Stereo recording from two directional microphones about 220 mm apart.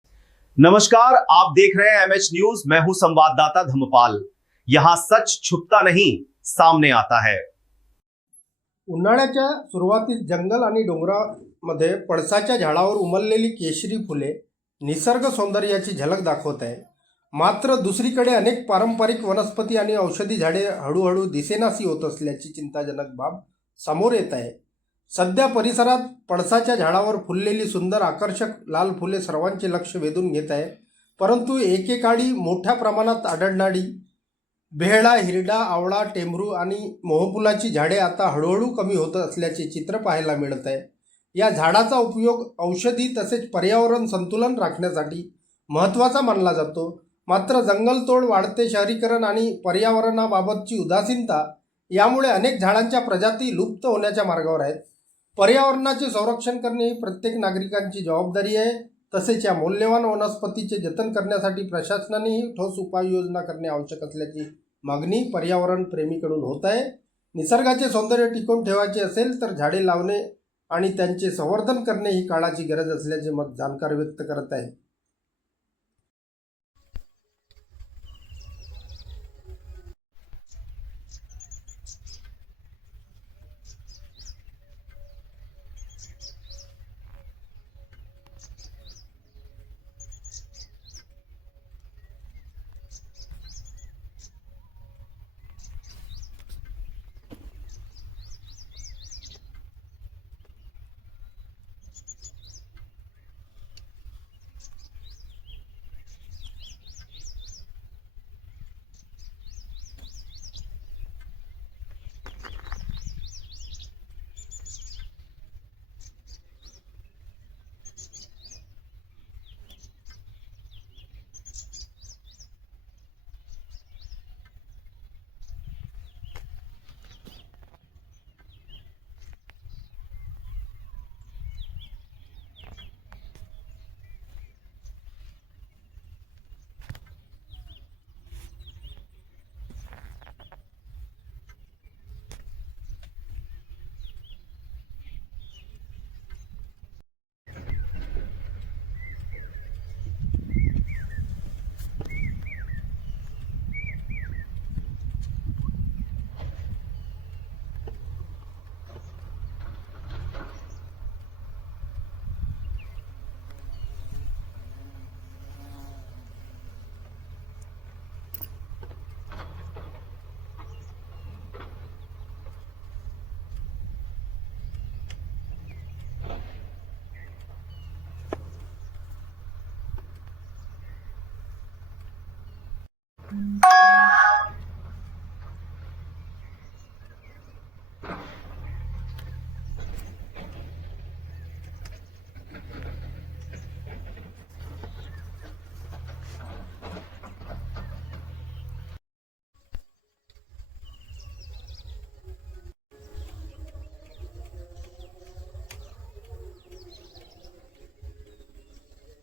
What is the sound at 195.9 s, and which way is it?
Dog, 10° left (ahead or behind).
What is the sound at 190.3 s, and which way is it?
Vehicle, 30° right (ahead or behind).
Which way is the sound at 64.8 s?
5° left (ahead or behind).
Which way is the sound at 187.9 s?
5° right (ahead or behind).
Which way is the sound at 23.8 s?
5° left (ahead or behind).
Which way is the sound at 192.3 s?
45° right (ahead or behind).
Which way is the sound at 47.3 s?
5° left (ahead or behind).